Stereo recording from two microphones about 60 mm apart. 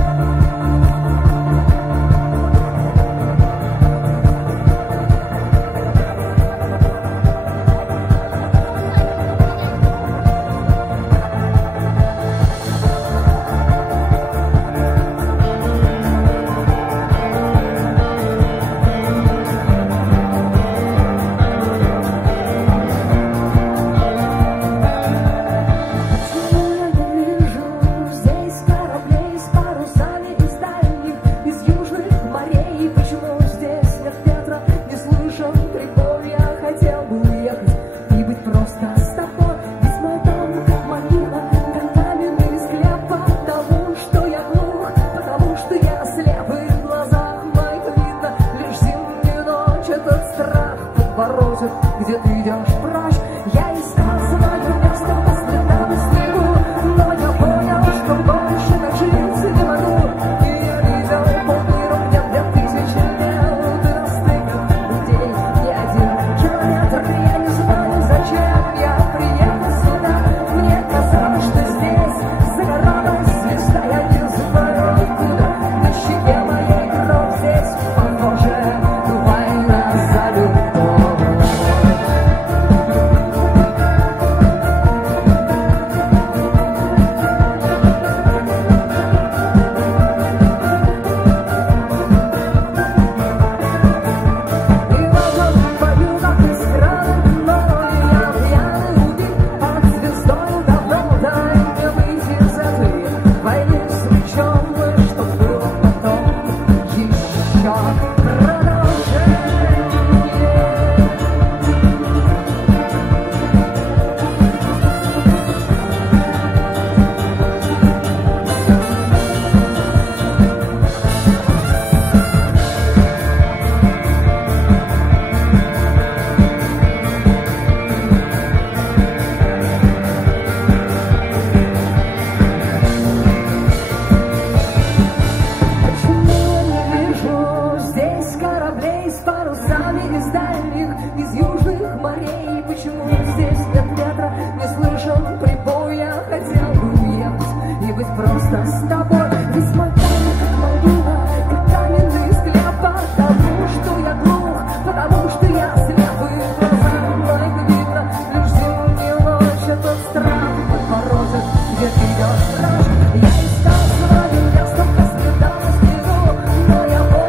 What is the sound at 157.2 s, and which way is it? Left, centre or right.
Music, right.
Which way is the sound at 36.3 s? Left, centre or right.
Right.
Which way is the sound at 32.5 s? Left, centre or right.
Right.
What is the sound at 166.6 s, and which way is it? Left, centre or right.
Music, right.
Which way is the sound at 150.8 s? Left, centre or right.
Right.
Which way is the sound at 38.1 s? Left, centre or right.
Right.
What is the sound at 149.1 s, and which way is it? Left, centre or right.
Music, right.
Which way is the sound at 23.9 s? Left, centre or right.
Right.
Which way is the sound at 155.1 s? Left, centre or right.
Right.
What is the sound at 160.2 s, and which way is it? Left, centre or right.
Music, right.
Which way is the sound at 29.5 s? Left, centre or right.
Right.